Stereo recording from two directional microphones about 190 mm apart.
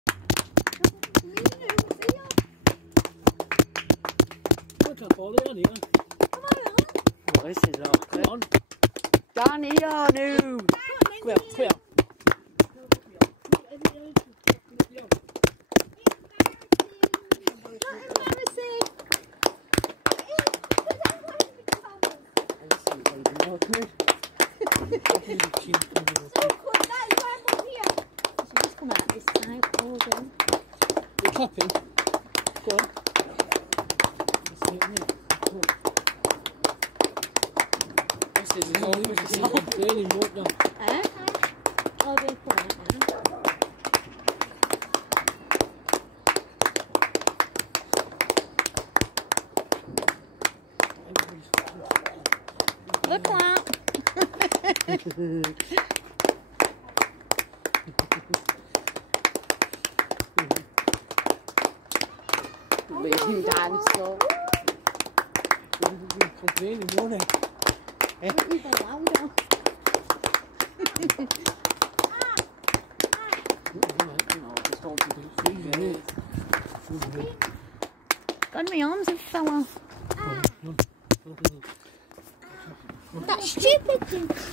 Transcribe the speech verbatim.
Kan få det ned. Kom on. Hvor er det så? Kom on. Down here nu. Kom her, kom her. You're clapping. Go on. This is all we can see anymore now. Eh? I'll be quiet now. Look out. Leaving dinosaur. You're complaining, don't you? Eh? Even louder. God, my arms have fell off. That stupid thing.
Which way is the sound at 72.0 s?
30° right (ahead or behind).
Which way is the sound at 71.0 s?
25° right (ahead or behind).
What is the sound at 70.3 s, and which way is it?
Clapping, 25° right (ahead or behind).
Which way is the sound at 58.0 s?
45° right (ahead or behind).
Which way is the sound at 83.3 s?
5° left (ahead or behind).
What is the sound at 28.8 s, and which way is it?
Speech, 20° right (ahead or behind).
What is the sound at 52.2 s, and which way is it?
Clapping, 40° right (ahead or behind).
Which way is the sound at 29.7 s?
35° right (ahead or behind).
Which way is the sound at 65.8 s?
20° right (ahead or behind).